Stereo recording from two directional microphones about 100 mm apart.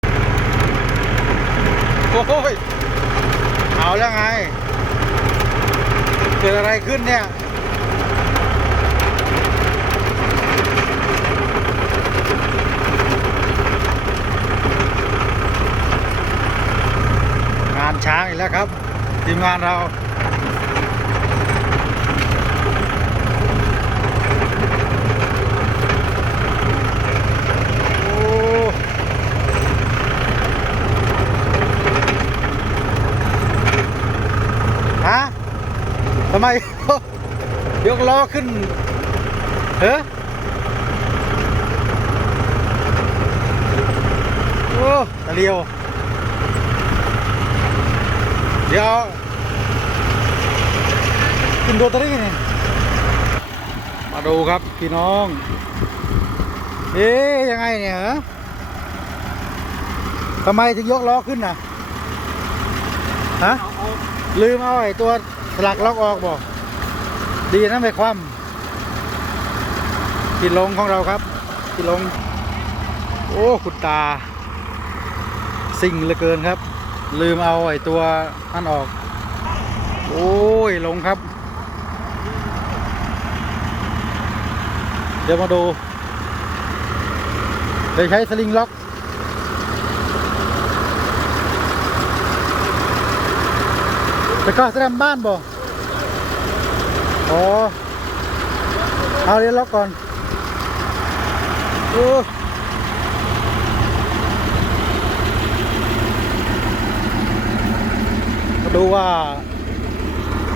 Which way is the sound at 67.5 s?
15° left (ahead or behind).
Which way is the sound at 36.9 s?
10° left (ahead or behind).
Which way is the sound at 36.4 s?
20° left (ahead or behind).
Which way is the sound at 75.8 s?
20° right (ahead or behind).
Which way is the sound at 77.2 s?
Centre (ahead or behind).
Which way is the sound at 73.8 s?
5° right (ahead or behind).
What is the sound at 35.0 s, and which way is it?
Vehicle, 30° left (ahead or behind).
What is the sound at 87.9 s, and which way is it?
Speech, 5° left (ahead or behind).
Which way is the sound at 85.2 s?
Centre (ahead or behind).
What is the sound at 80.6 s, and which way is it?
Speech, 5° left (ahead or behind).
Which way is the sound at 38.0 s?
25° right (ahead or behind).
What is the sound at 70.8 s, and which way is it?
Speech, 5° right (ahead or behind).